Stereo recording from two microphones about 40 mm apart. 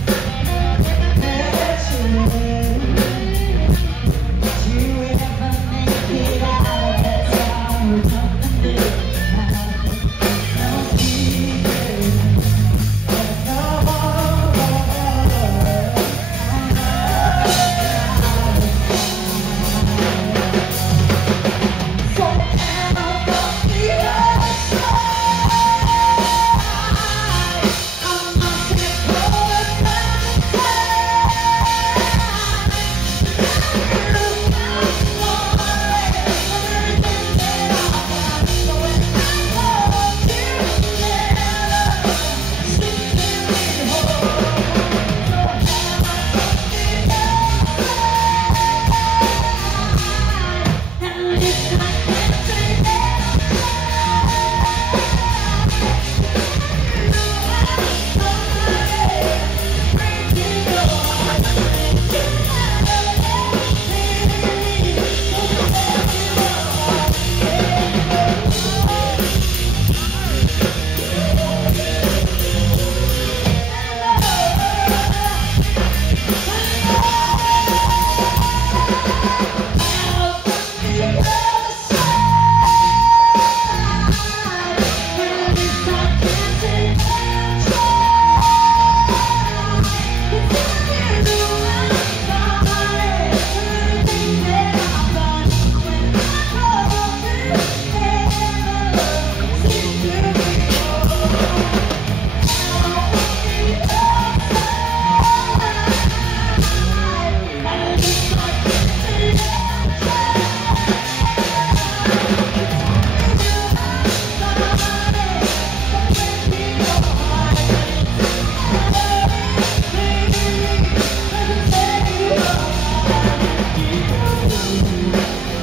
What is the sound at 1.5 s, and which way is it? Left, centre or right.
Music, left.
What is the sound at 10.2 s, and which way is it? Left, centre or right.
Music, left.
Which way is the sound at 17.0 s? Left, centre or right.
Left.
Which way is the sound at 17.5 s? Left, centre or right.
Centre.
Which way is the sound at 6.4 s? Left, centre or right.
Left.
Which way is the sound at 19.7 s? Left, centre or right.
Centre.